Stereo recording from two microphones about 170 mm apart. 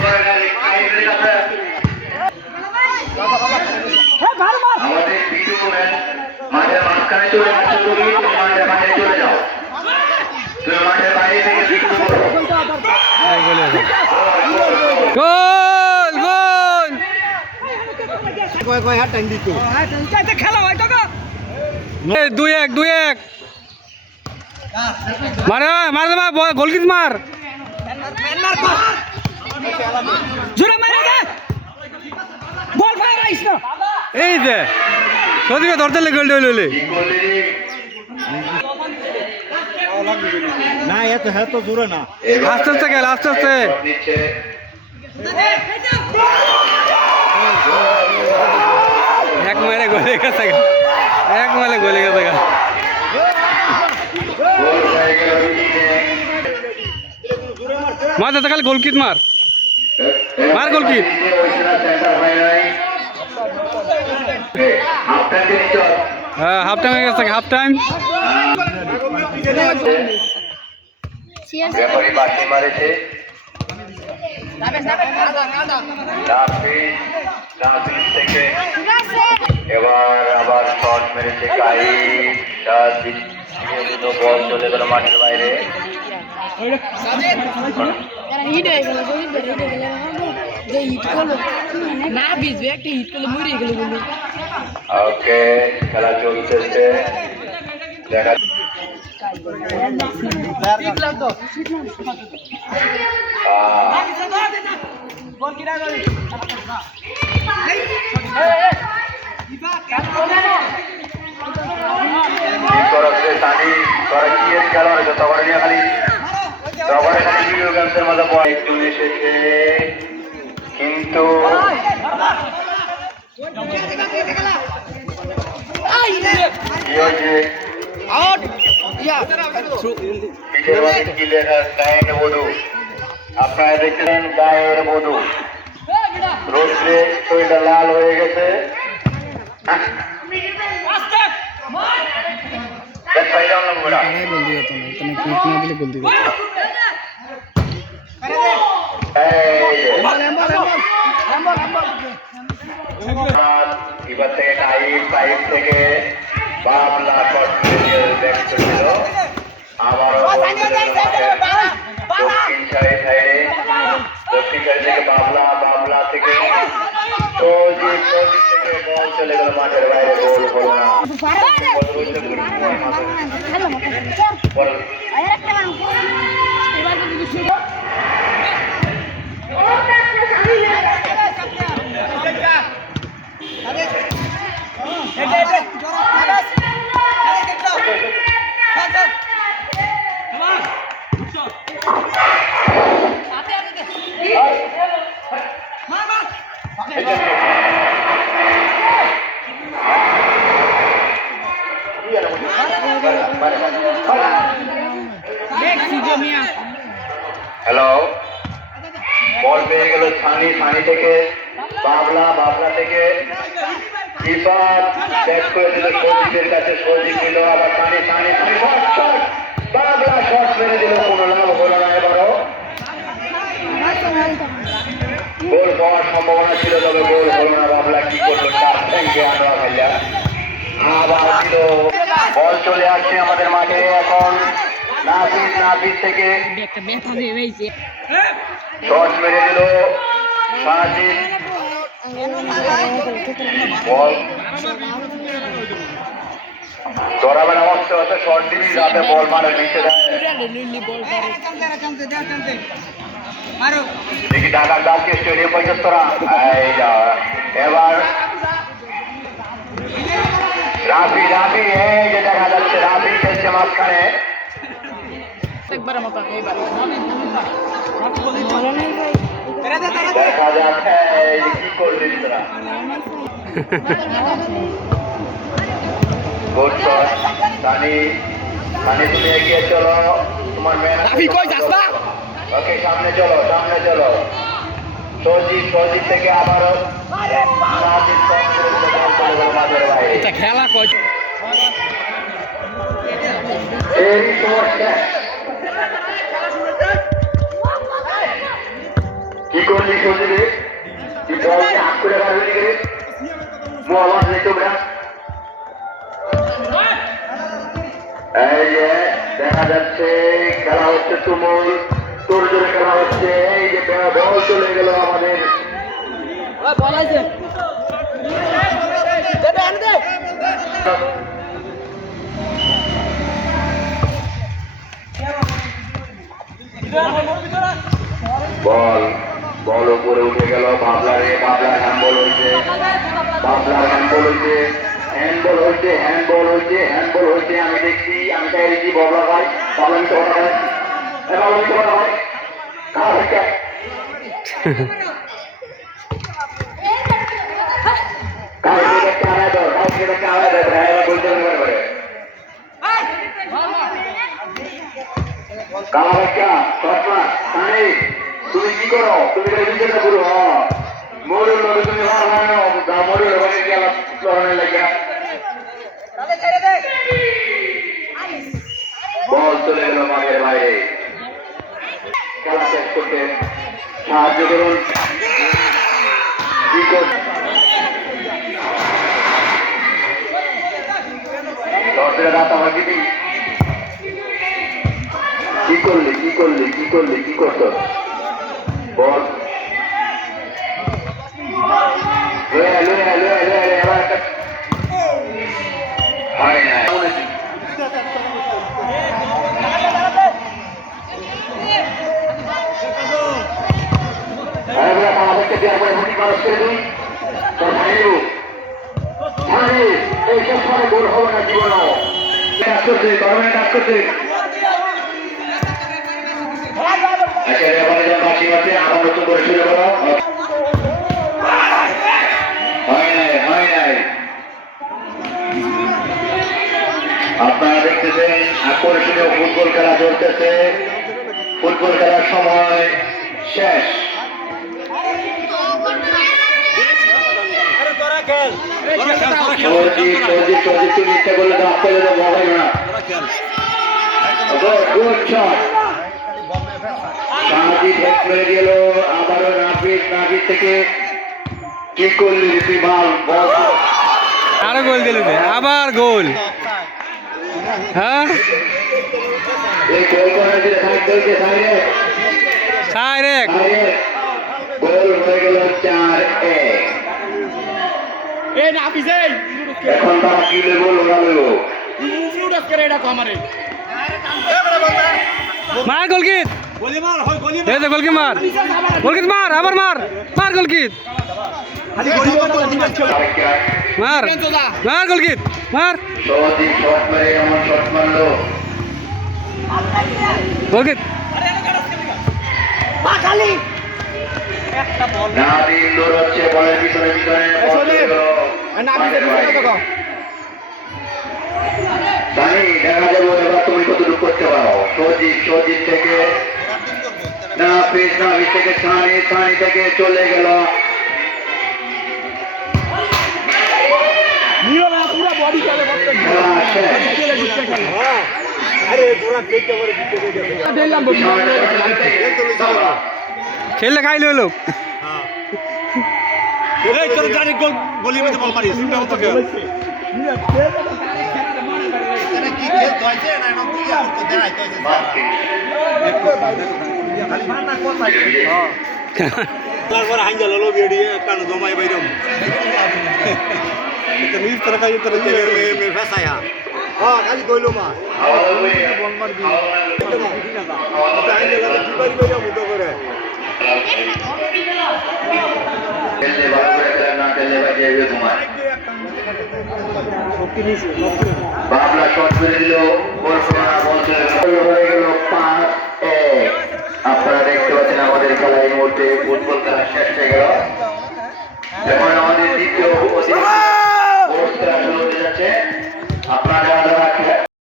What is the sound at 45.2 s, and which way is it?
Speech, 90° left.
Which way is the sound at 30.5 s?
85° left.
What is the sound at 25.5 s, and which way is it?
A man's voice, centre (ahead or behind).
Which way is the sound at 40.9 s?
25° right (ahead or behind).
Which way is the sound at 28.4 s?
10° left (ahead or behind).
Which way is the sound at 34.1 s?
10° left (ahead or behind).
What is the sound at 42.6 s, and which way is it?
A man's voice, centre (ahead or behind).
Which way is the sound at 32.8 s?
70° left (ahead or behind).